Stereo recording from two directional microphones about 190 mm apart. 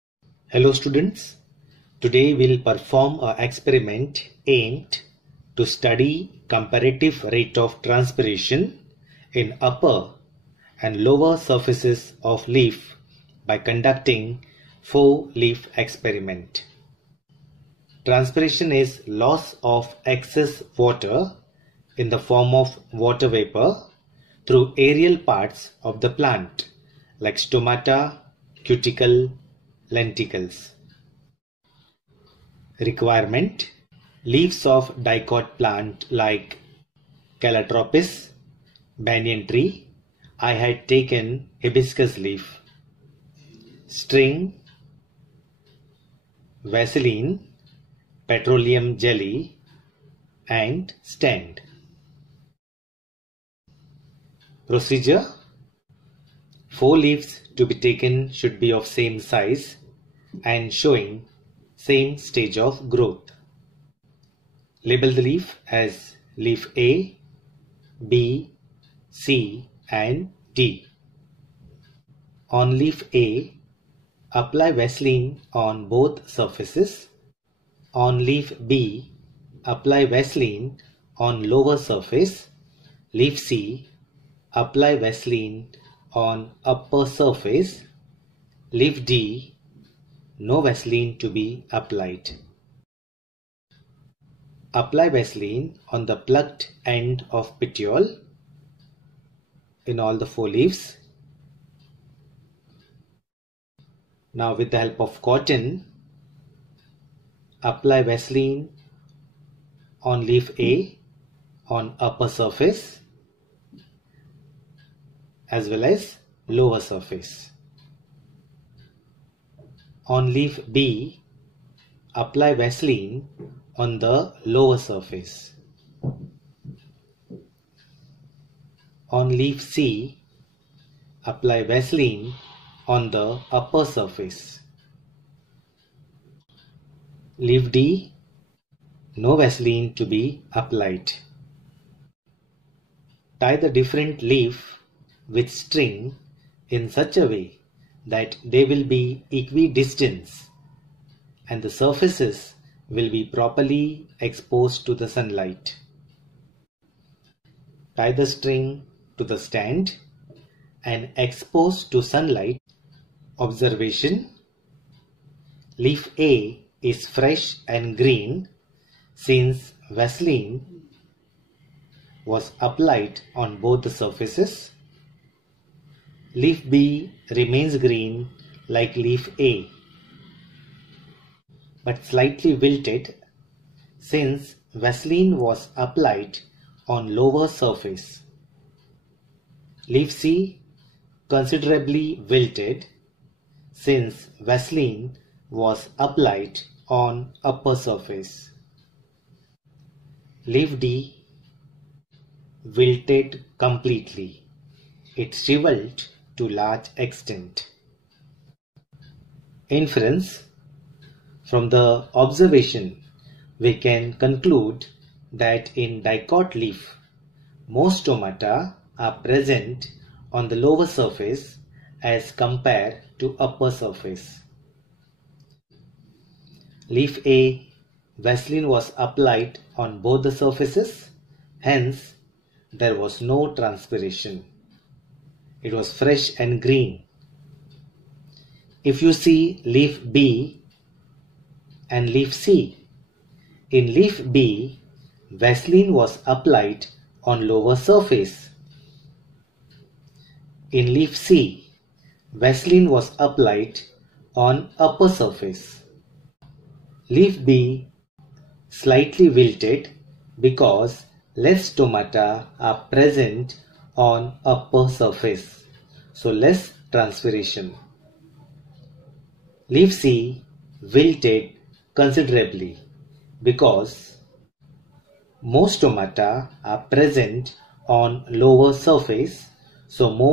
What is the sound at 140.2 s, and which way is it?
Speech, 50° right (ahead or behind).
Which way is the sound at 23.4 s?
45° right (ahead or behind).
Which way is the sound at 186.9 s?
45° right (ahead or behind).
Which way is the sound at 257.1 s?
50° right (ahead or behind).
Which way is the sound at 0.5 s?
45° right (ahead or behind).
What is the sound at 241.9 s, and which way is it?
Speech, 50° right (ahead or behind).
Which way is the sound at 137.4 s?
45° right (ahead or behind).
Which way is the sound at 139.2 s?
45° right (ahead or behind).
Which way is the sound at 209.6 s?
50° right (ahead or behind).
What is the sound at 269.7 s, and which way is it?
Speech, 50° right (ahead or behind).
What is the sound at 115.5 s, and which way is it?
Speech, 45° right (ahead or behind).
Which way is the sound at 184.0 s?
45° right (ahead or behind).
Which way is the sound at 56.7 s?
45° right (ahead or behind).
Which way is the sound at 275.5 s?
50° right (ahead or behind).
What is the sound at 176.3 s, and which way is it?
Speech, 45° right (ahead or behind).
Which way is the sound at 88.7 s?
45° right (ahead or behind).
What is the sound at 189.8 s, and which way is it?
Speech, 45° right (ahead or behind).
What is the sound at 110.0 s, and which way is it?
Speech, 45° right (ahead or behind).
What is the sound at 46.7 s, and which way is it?
Speech, 45° right (ahead or behind).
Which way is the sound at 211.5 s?
50° right (ahead or behind).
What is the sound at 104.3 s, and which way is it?
Speech, 45° right (ahead or behind).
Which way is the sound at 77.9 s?
45° right (ahead or behind).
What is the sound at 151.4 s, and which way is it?
Speech, 45° right (ahead or behind).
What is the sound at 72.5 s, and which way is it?
Speech, 50° right (ahead or behind).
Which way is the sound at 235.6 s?
50° right (ahead or behind).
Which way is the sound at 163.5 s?
45° right (ahead or behind).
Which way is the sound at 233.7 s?
50° right (ahead or behind).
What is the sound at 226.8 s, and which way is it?
Speech, 50° right (ahead or behind).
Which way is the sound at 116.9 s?
45° right (ahead or behind).